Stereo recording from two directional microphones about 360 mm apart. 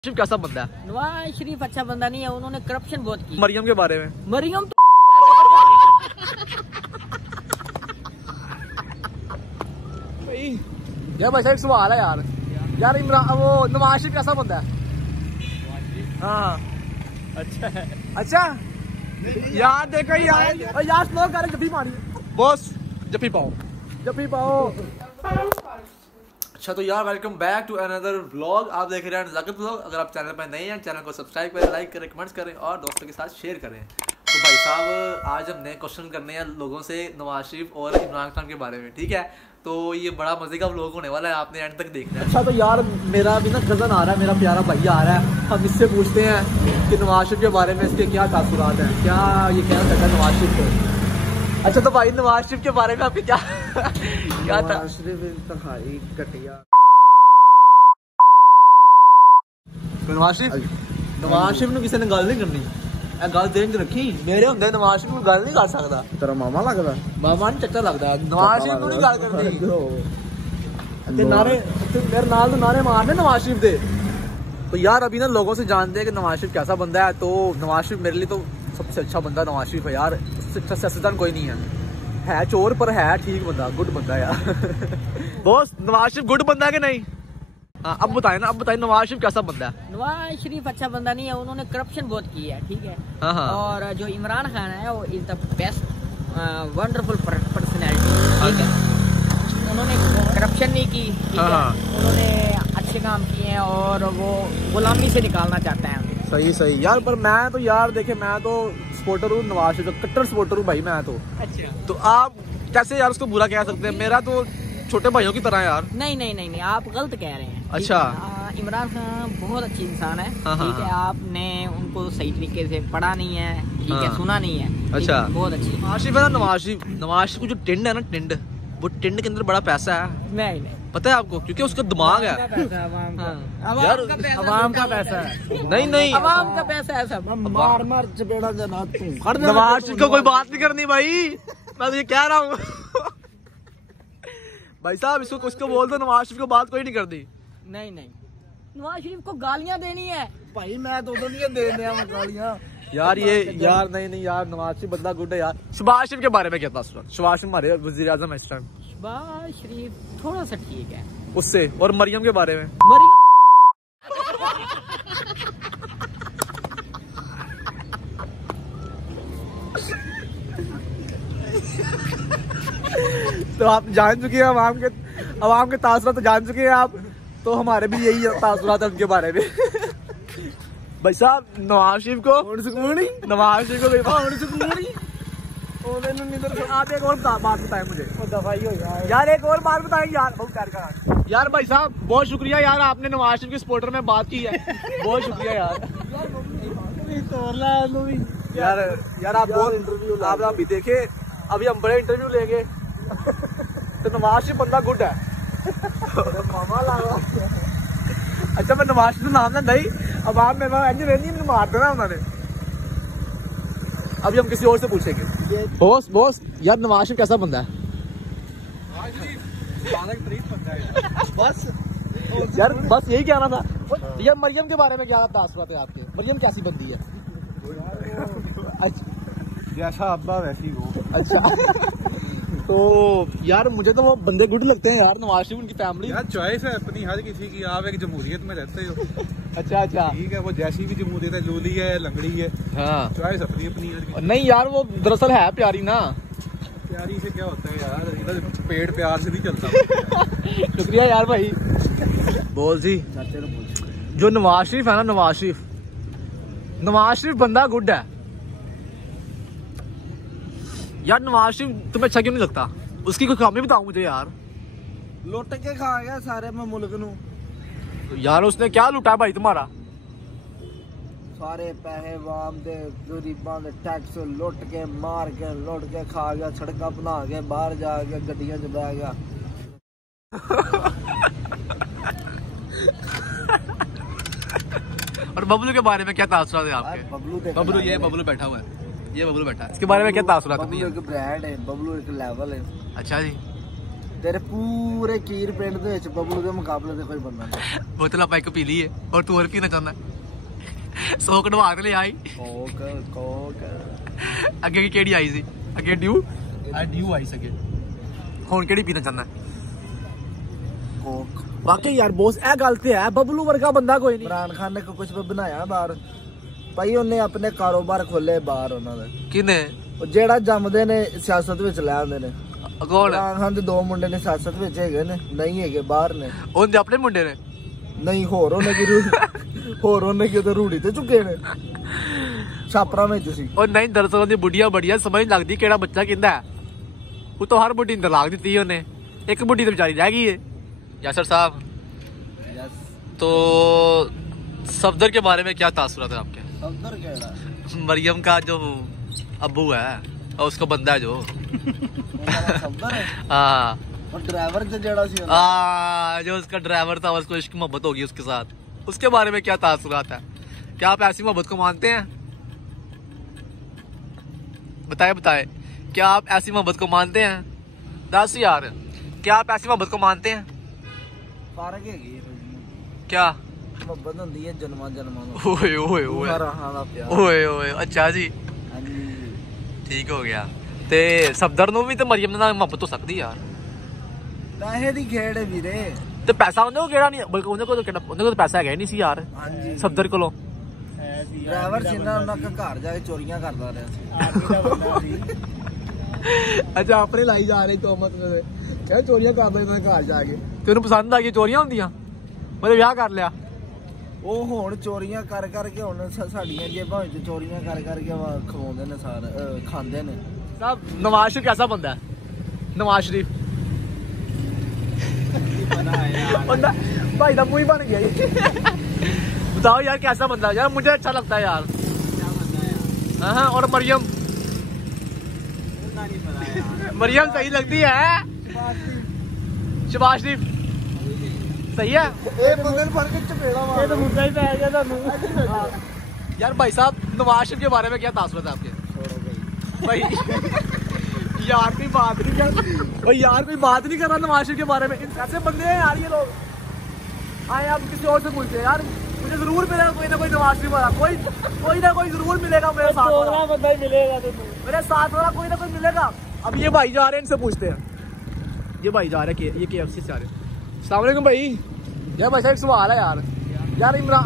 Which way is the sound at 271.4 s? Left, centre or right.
Centre.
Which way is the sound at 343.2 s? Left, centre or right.
Centre.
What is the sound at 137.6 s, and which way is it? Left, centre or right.
Speech, right.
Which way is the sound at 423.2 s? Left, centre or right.
Centre.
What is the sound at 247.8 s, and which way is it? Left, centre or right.
Speech, centre.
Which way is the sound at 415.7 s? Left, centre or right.
Centre.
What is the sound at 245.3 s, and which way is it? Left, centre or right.
Speech, centre.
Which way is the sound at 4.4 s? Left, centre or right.
Centre.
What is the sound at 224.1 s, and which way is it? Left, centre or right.
A man's voice, centre.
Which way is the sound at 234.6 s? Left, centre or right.
Centre.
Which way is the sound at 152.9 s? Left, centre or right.
Centre.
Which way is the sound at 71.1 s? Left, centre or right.
Right.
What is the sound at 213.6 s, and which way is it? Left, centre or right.
Speech, centre.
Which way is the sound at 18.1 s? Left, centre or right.
Centre.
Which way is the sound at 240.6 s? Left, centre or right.
Centre.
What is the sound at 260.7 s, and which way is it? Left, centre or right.
Speech, centre.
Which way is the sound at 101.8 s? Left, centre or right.
Centre.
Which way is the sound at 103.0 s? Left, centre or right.
Centre.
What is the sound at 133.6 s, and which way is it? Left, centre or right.
Speech, centre.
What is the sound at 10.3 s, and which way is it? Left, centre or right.
Speech, centre.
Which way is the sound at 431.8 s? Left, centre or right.
Centre.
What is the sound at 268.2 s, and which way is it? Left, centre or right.
Speech, centre.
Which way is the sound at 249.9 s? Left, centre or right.
Centre.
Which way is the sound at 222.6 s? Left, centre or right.
Centre.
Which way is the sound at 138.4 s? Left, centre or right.
Centre.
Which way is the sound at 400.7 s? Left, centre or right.
Centre.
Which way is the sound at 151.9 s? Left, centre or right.
Left.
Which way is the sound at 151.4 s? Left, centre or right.
Centre.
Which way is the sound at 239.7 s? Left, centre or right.
Centre.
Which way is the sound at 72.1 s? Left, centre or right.
Centre.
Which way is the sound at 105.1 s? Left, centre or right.
Centre.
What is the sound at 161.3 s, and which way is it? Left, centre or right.
Speech, centre.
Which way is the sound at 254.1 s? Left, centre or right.
Centre.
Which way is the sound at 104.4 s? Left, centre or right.
Centre.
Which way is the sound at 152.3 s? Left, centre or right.
Centre.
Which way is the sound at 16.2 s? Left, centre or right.
Centre.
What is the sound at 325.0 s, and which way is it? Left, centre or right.
A man's voice, centre.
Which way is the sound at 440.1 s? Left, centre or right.
Centre.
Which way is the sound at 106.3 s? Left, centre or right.
Centre.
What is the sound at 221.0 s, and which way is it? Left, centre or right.
Vehicle, centre.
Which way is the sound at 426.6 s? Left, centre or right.
Centre.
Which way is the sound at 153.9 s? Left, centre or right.
Centre.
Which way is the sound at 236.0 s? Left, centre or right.
Centre.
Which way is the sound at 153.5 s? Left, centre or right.
Right.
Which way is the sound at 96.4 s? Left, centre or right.
Centre.